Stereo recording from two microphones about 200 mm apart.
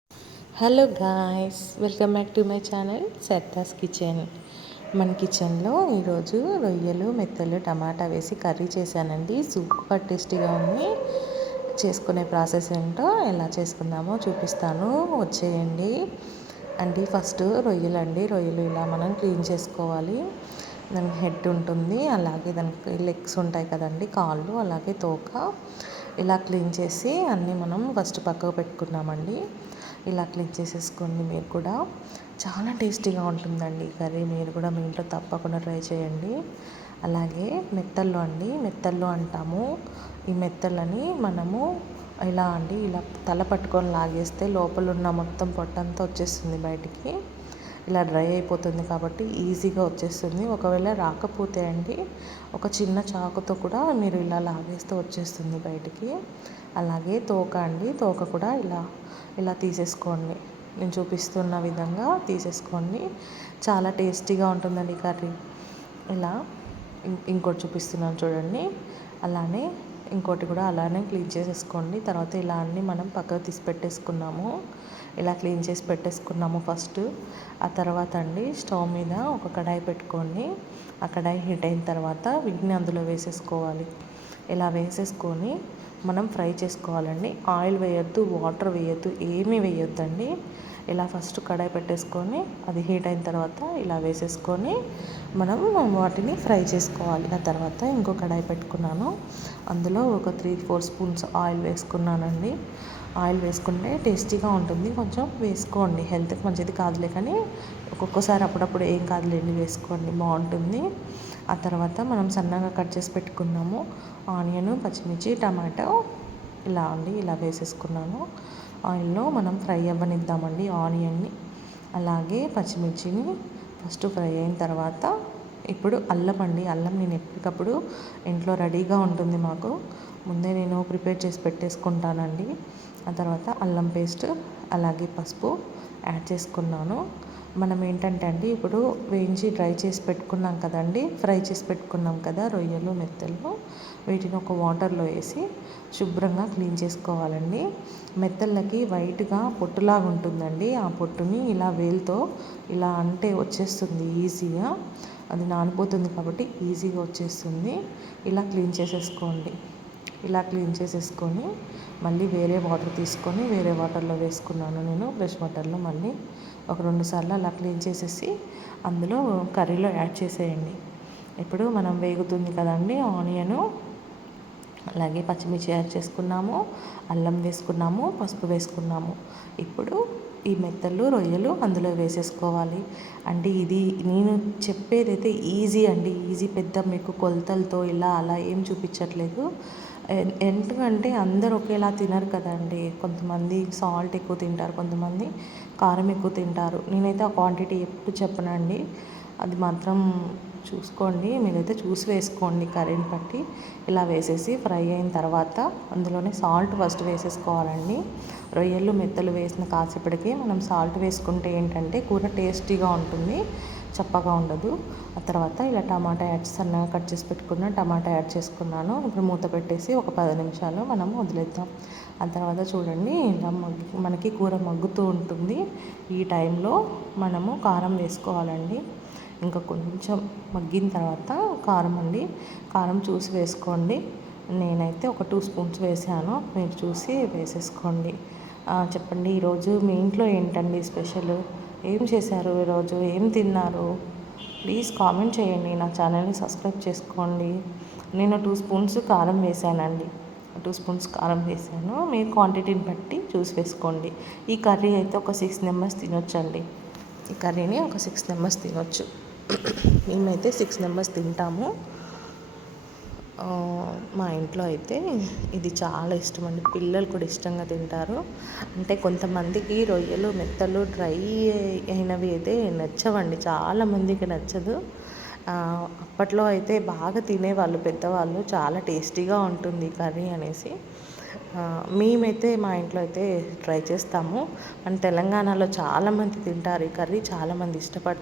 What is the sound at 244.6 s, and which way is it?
A woman's voice, 15° right (ahead or behind).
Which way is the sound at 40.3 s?
15° right (ahead or behind).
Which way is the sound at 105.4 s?
15° right (ahead or behind).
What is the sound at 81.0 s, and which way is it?
A woman's voice, 15° right (ahead or behind).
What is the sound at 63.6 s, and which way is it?
A woman's voice, 15° right (ahead or behind).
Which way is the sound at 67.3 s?
15° right (ahead or behind).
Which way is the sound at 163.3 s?
15° right (ahead or behind).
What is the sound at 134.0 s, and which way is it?
A woman's voice, 15° right (ahead or behind).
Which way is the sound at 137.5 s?
15° right (ahead or behind).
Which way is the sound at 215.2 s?
15° right (ahead or behind).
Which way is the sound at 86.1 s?
10° right (ahead or behind).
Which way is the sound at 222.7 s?
10° right (ahead or behind).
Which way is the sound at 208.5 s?
10° right (ahead or behind).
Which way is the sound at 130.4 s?
15° right (ahead or behind).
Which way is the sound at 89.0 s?
15° right (ahead or behind).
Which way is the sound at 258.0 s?
5° left (ahead or behind).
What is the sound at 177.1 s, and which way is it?
A woman's voice, 10° right (ahead or behind).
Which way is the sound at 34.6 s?
5° right (ahead or behind).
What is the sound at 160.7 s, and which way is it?
Speech, 20° right (ahead or behind).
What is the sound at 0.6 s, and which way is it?
A woman's voice, 25° right (ahead or behind).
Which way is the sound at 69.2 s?
15° right (ahead or behind).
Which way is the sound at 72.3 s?
15° right (ahead or behind).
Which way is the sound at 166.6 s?
20° right (ahead or behind).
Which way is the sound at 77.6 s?
15° right (ahead or behind).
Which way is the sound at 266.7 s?
10° right (ahead or behind).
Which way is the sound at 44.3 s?
15° right (ahead or behind).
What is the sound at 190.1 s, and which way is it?
A woman's voice, 10° right (ahead or behind).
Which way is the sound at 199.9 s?
10° right (ahead or behind).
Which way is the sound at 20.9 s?
20° right (ahead or behind).